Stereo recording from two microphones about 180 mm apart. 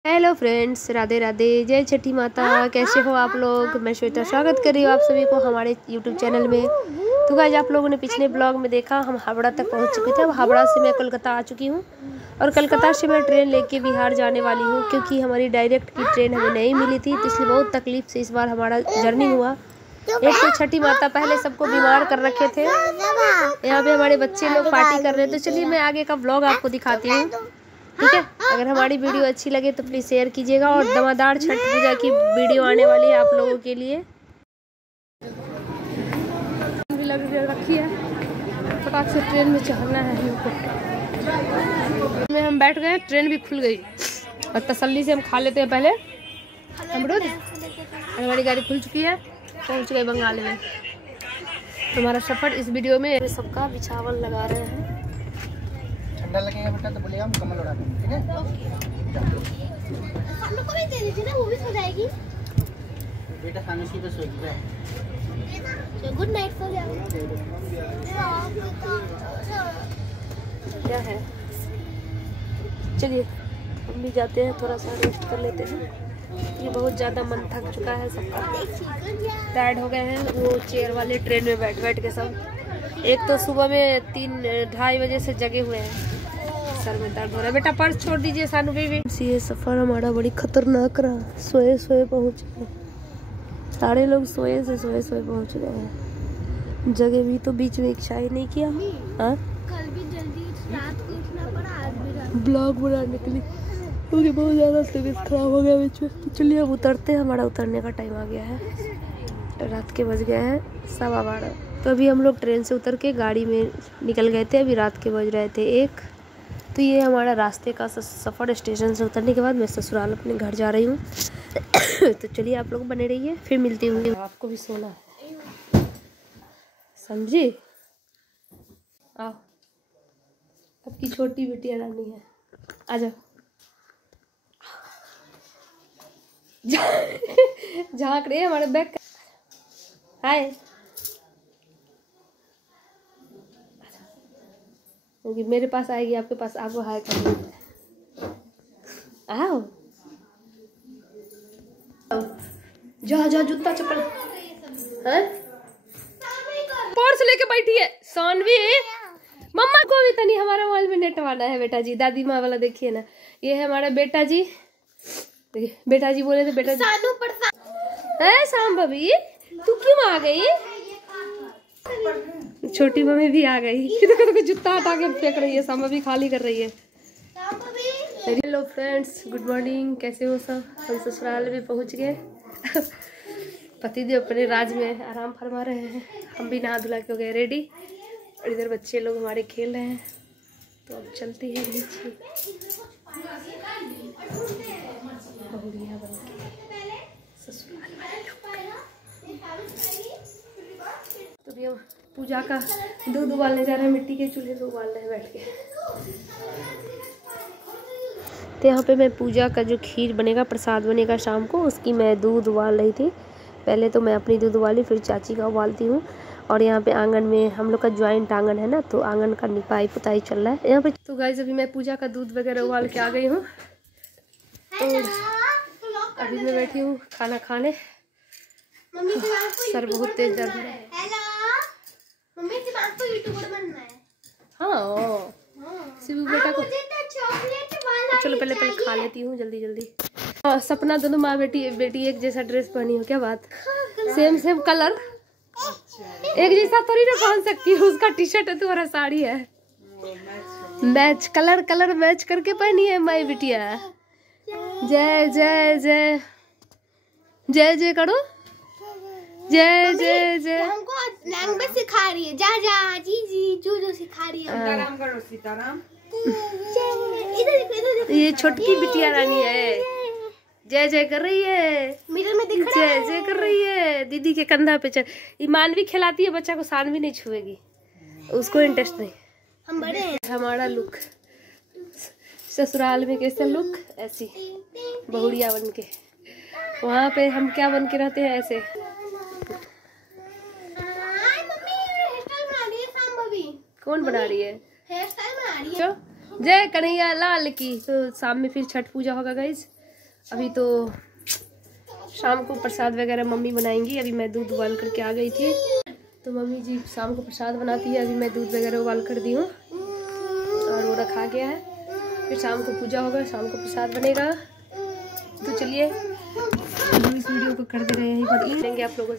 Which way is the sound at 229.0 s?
10° right (ahead or behind).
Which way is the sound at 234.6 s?
20° right (ahead or behind).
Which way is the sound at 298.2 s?
10° right (ahead or behind).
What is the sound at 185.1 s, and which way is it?
A woman's voice, 10° left (ahead or behind).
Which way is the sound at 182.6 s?
5° right (ahead or behind).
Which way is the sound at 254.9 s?
15° right (ahead or behind).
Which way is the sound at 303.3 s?
15° right (ahead or behind).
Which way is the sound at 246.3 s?
5° right (ahead or behind).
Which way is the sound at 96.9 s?
20° right (ahead or behind).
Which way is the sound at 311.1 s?
Centre (ahead or behind).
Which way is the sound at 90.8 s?
25° right (ahead or behind).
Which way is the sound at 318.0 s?
15° right (ahead or behind).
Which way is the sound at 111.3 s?
Centre (ahead or behind).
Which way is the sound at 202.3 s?
15° right (ahead or behind).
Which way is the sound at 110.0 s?
10° right (ahead or behind).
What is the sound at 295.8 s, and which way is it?
A woman's voice, 5° right (ahead or behind).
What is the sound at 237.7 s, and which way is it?
A child's voice, 15° right (ahead or behind).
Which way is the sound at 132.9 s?
15° right (ahead or behind).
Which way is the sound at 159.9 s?
30° right (ahead or behind).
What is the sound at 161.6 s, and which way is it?
A woman's voice, 5° right (ahead or behind).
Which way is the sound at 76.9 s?
10° right (ahead or behind).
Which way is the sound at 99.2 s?
10° right (ahead or behind).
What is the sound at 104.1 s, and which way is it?
Speech, 10° left (ahead or behind).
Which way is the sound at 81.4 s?
5° right (ahead or behind).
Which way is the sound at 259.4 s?
Centre (ahead or behind).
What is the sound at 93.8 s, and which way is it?
A woman's voice, 15° right (ahead or behind).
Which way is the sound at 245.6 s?
15° right (ahead or behind).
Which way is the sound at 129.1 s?
5° right (ahead or behind).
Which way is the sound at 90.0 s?
5° right (ahead or behind).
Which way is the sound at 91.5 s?
10° right (ahead or behind).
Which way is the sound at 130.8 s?
5° right (ahead or behind).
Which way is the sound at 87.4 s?
5° right (ahead or behind).